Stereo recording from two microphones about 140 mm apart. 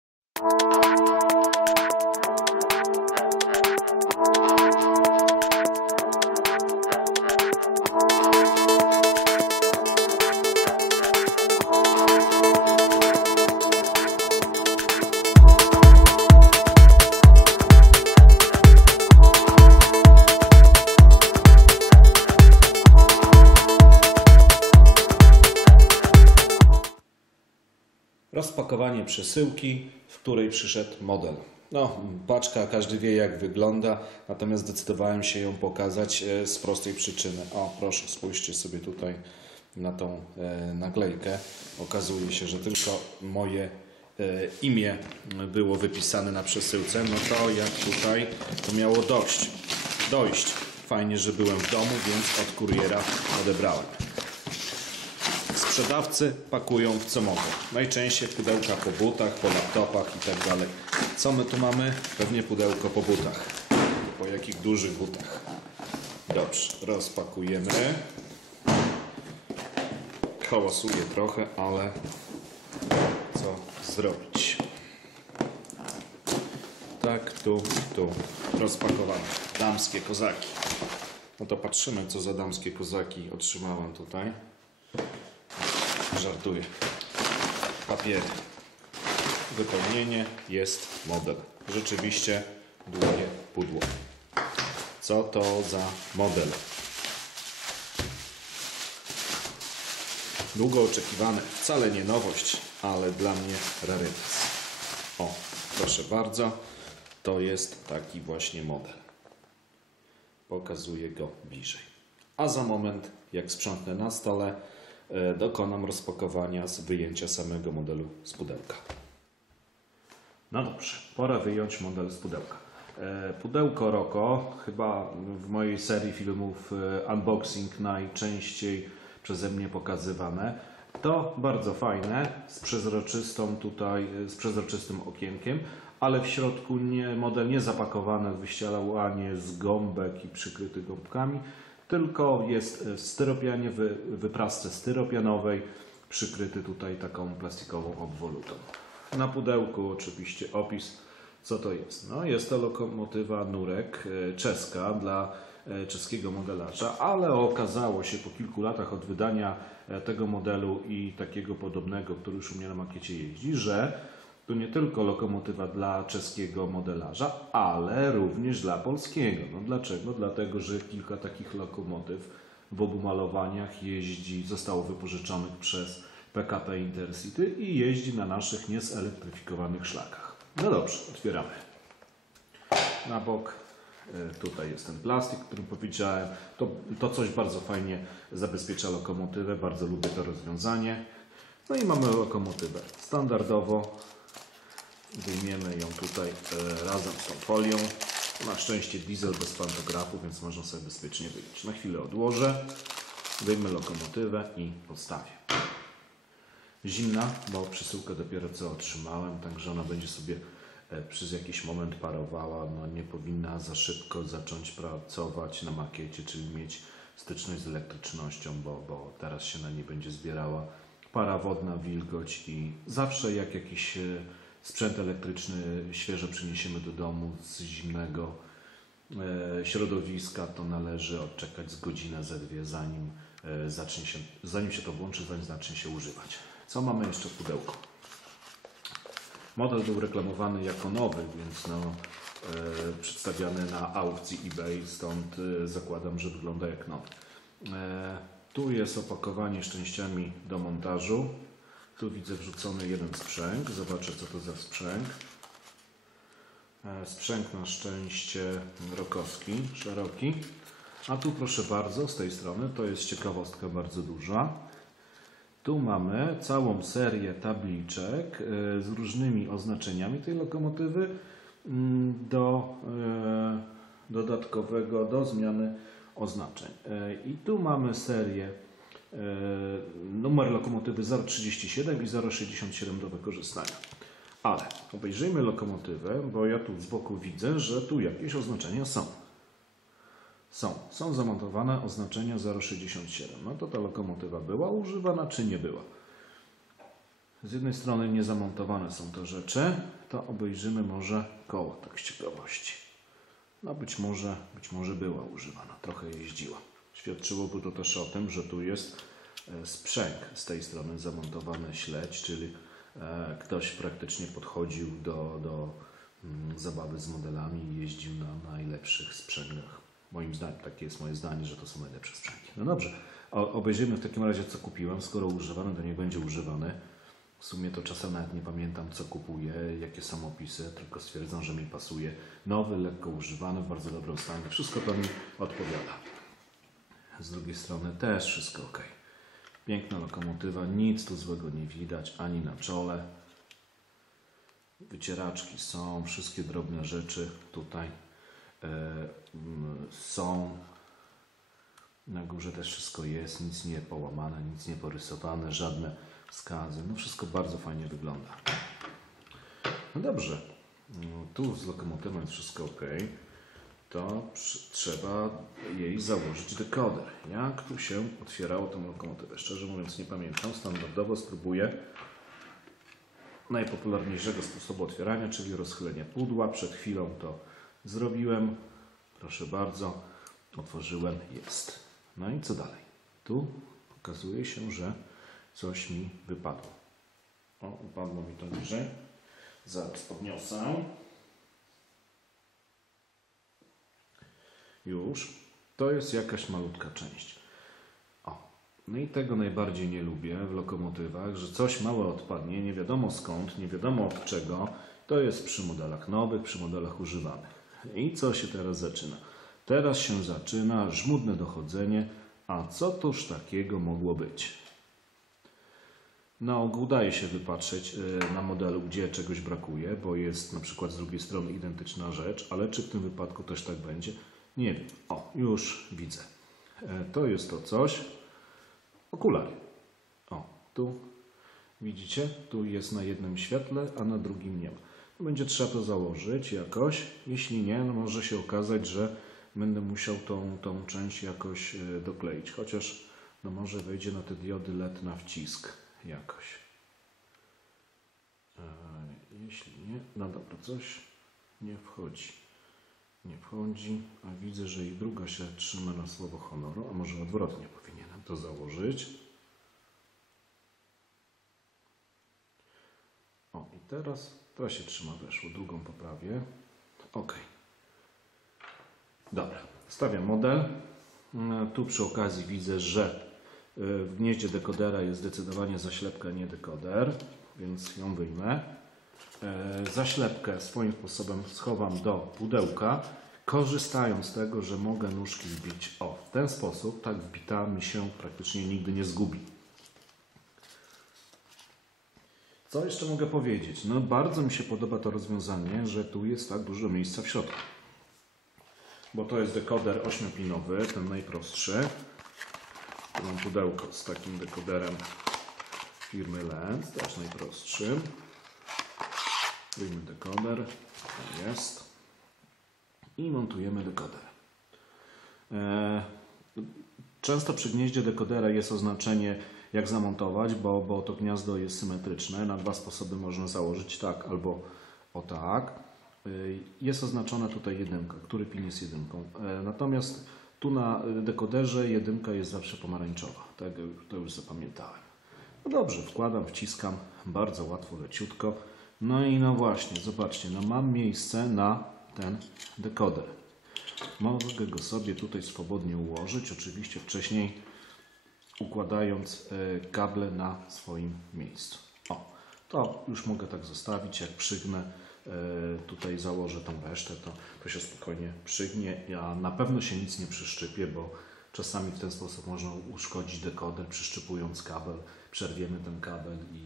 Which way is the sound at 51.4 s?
Centre (ahead or behind).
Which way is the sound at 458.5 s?
Centre (ahead or behind).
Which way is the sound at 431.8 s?
Centre (ahead or behind).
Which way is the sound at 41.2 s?
Centre (ahead or behind).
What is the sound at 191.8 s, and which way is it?
Speech, centre (ahead or behind).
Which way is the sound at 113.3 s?
35° right (ahead or behind).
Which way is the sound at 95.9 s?
Centre (ahead or behind).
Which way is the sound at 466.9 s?
Centre (ahead or behind).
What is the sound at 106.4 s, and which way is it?
Speech, 45° right (ahead or behind).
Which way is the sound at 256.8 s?
5° right (ahead or behind).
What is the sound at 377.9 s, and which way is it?
Speech, 25° right (ahead or behind).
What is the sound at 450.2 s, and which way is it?
Speech, 5° right (ahead or behind).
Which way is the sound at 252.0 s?
Centre (ahead or behind).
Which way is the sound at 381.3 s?
Centre (ahead or behind).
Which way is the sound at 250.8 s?
20° right (ahead or behind).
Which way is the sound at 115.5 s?
Centre (ahead or behind).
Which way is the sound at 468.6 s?
Centre (ahead or behind).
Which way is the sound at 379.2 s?
5° right (ahead or behind).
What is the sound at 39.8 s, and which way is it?
Speech, 5° left (ahead or behind).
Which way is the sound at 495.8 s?
25° right (ahead or behind).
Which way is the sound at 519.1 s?
40° right (ahead or behind).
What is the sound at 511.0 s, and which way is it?
Speech, centre (ahead or behind).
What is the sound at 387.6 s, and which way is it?
Speech, 10° right (ahead or behind).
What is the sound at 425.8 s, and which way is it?
Speech, centre (ahead or behind).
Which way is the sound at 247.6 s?
10° right (ahead or behind).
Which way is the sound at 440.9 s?
25° right (ahead or behind).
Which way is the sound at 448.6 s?
10° right (ahead or behind).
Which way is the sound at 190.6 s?
25° right (ahead or behind).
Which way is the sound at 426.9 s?
25° right (ahead or behind).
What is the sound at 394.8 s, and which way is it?
Speech, 20° right (ahead or behind).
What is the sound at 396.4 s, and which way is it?
A man's voice, 5° right (ahead or behind).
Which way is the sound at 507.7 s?
Centre (ahead or behind).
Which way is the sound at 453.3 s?
5° right (ahead or behind).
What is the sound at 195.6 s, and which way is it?
Speech, centre (ahead or behind).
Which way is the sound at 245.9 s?
15° right (ahead or behind).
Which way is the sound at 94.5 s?
Centre (ahead or behind).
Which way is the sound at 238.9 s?
Centre (ahead or behind).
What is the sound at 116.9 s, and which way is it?
Speech, 40° right (ahead or behind).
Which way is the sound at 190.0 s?
Centre (ahead or behind).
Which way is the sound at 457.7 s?
5° right (ahead or behind).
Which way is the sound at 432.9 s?
25° right (ahead or behind).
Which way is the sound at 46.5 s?
Centre (ahead or behind).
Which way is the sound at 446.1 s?
15° right (ahead or behind).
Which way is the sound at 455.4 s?
Centre (ahead or behind).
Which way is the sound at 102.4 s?
Centre (ahead or behind).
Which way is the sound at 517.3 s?
30° right (ahead or behind).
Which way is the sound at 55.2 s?
Centre (ahead or behind).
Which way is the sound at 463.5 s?
5° right (ahead or behind).